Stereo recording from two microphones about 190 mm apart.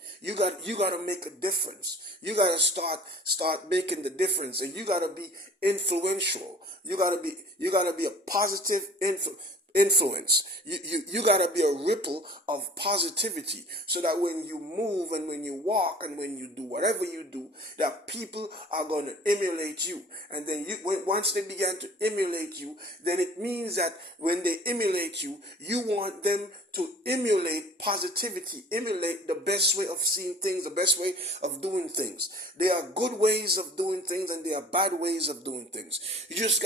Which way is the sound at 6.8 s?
50° right (ahead or behind).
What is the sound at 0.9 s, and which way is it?
Speech, 60° right (ahead or behind).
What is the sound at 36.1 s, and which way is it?
Speech, 75° right (ahead or behind).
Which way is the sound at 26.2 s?
55° right (ahead or behind).